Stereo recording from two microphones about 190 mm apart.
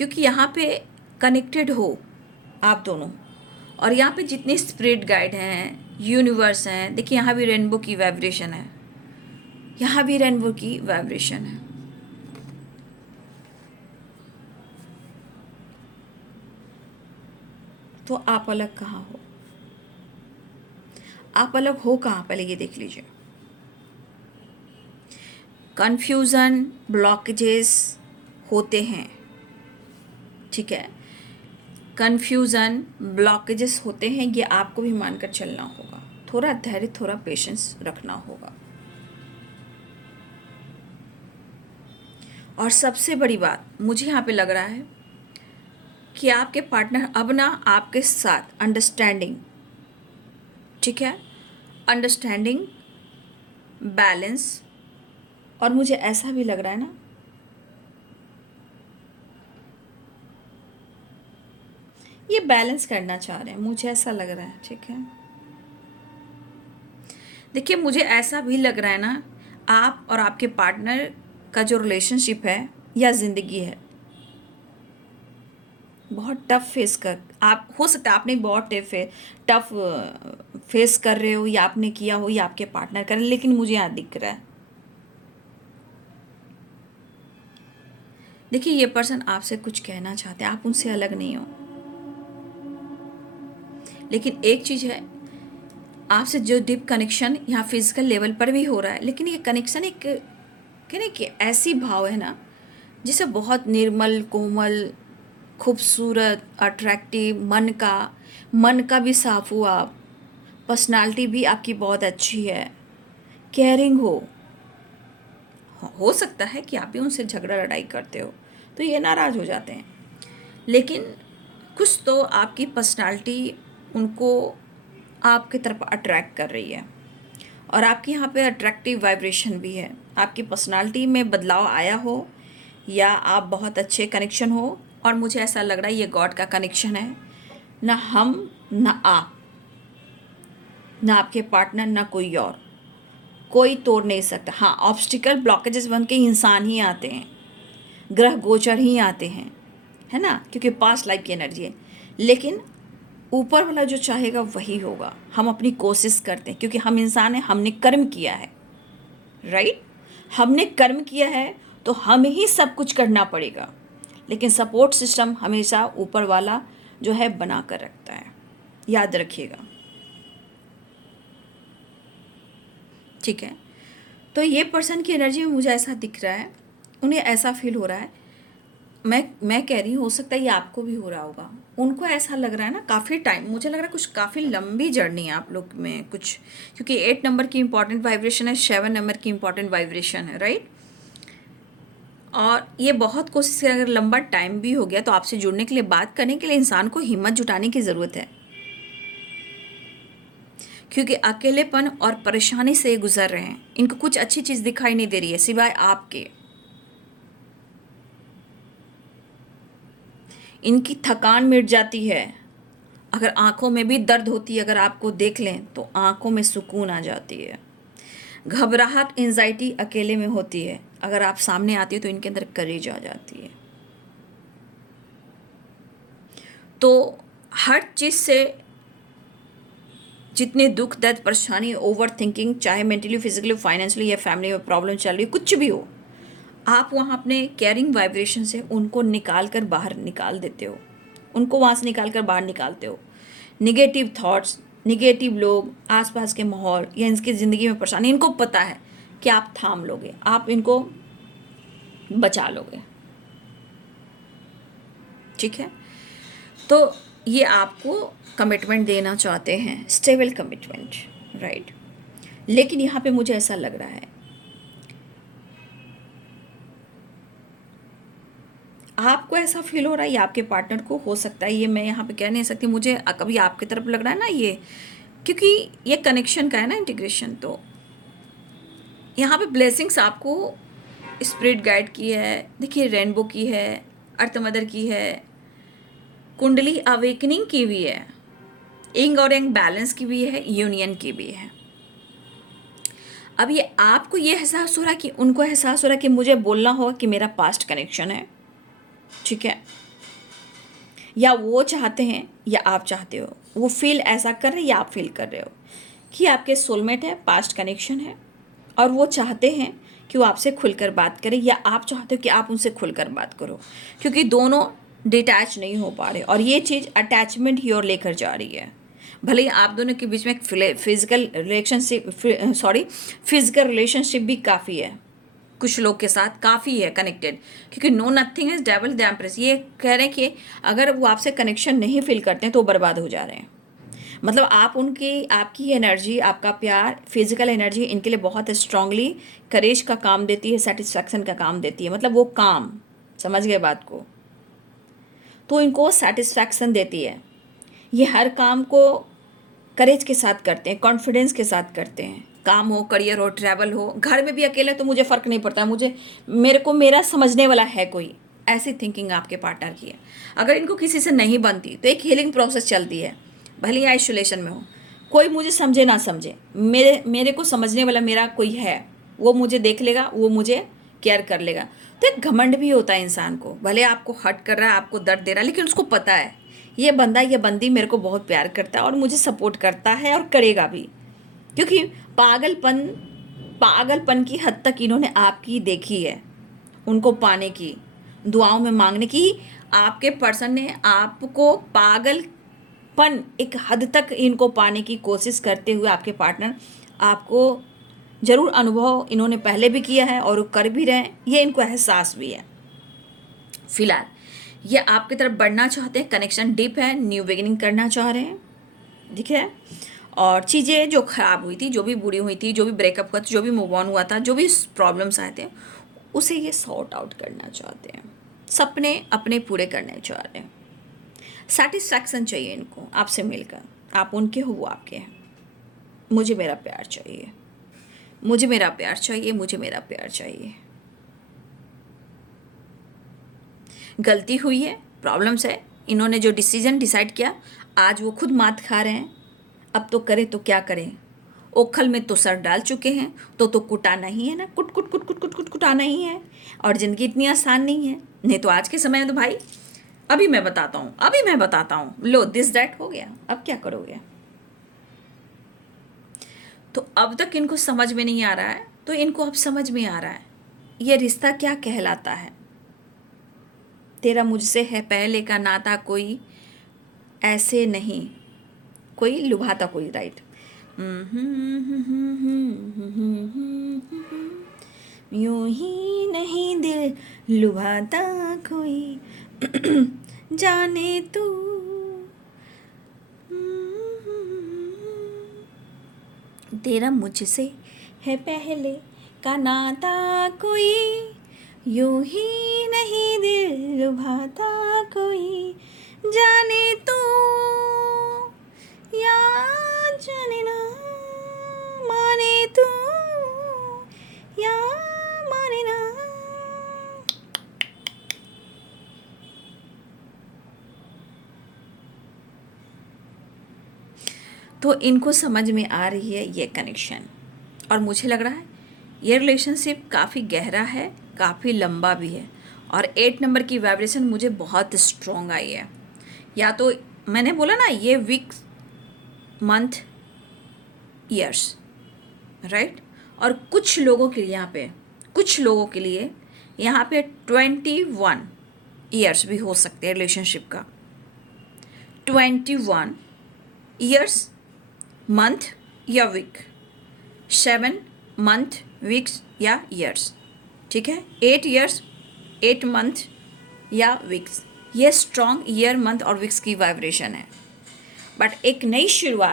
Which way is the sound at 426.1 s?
35° right (ahead or behind).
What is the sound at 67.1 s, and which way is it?
A woman's voice, 50° right (ahead or behind).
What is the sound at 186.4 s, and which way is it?
Speech, 55° right (ahead or behind).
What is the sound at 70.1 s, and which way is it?
A woman's voice, 60° right (ahead or behind).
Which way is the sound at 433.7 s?
45° right (ahead or behind).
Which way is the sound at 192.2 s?
60° right (ahead or behind).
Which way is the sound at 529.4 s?
60° right (ahead or behind).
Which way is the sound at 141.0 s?
40° right (ahead or behind).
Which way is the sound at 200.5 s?
45° right (ahead or behind).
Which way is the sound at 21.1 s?
45° right (ahead or behind).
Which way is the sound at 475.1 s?
35° right (ahead or behind).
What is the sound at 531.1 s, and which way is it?
A woman's voice, 55° right (ahead or behind).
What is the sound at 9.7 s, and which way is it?
A woman's voice, 45° right (ahead or behind).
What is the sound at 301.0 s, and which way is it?
A woman's voice, 35° right (ahead or behind).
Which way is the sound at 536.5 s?
60° right (ahead or behind).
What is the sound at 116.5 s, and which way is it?
A woman's voice, 55° right (ahead or behind).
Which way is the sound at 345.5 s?
35° right (ahead or behind).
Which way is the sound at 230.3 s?
60° right (ahead or behind).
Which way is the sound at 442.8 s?
45° right (ahead or behind).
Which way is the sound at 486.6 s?
60° right (ahead or behind).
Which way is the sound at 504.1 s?
40° right (ahead or behind).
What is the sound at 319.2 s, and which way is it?
A woman's voice, 50° right (ahead or behind).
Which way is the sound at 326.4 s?
55° right (ahead or behind).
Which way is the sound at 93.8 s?
50° right (ahead or behind).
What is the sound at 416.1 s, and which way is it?
A woman's voice, 40° right (ahead or behind).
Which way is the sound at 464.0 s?
35° right (ahead or behind).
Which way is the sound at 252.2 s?
30° right (ahead or behind).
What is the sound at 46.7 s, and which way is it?
A woman's voice, 55° right (ahead or behind).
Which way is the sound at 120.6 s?
60° right (ahead or behind).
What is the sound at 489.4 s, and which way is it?
Female singing, 25° right (ahead or behind).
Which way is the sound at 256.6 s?
55° right (ahead or behind).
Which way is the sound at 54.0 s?
50° right (ahead or behind).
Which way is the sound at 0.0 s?
55° right (ahead or behind).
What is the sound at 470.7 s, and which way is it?
Humming, 60° right (ahead or behind).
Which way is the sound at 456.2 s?
45° right (ahead or behind).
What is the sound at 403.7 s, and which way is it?
A woman's voice, 60° right (ahead or behind).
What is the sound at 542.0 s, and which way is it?
A woman's voice, 55° right (ahead or behind).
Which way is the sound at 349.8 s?
35° right (ahead or behind).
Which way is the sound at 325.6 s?
60° right (ahead or behind).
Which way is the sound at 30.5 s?
45° right (ahead or behind).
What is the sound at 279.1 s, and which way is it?
A woman's voice, 50° right (ahead or behind).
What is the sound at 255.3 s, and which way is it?
A woman's voice, 45° right (ahead or behind).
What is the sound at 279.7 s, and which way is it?
A woman's voice, 55° right (ahead or behind).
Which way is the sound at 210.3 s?
45° right (ahead or behind).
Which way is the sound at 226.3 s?
40° right (ahead or behind).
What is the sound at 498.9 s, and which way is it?
Child singing, 45° right (ahead or behind).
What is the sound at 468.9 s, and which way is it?
Female singing, 45° right (ahead or behind).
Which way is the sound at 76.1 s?
35° right (ahead or behind).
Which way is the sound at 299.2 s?
35° right (ahead or behind).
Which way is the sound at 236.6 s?
55° right (ahead or behind).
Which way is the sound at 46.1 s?
60° right (ahead or behind).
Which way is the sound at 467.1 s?
45° right (ahead or behind).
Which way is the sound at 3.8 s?
60° right (ahead or behind).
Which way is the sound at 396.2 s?
35° right (ahead or behind).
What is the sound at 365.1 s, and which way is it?
A woman's voice, 35° right (ahead or behind).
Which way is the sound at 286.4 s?
60° right (ahead or behind).